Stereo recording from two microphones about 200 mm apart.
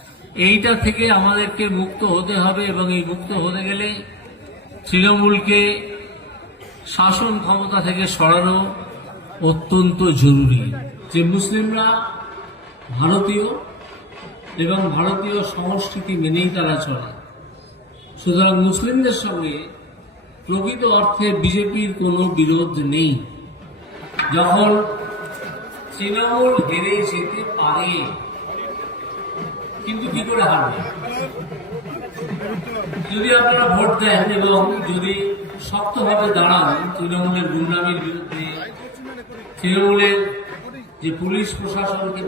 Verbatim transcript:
এইটা থেকে আমাদেরকে মুক্ত হতে হবে এবং এই মুক্ত হতে গেলে তৃণমূলকে শাসন ক্ষমতা থেকে সরানো অত্যন্ত জরুরি। যে মুসলিমরা ভারতীয় এবং ভারতীয় সংস্কৃতি মেনেই তারা চলে, সুতরাং মুসলিমদের সঙ্গে প্রকৃত অর্থে বিজেপির কোনো বিরোধ নেই। যখন তৃণমূল হেরে যেতে পারে, কিন্তু কি করে হারবে? যদি আপনারা ভোট দেন এবং যদি শক্তভাবে দাঁড়ান তৃণমূলের গুন্ডামির বিরুদ্ধে, তৃণমূলের যে পুলিশ প্রশাসনকে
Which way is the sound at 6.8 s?
60° left (ahead or behind).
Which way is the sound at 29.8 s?
60° left (ahead or behind).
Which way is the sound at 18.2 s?
60° left (ahead or behind).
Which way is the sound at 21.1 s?
60° left (ahead or behind).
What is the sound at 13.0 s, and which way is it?
A man's voice, 60° left (ahead or behind).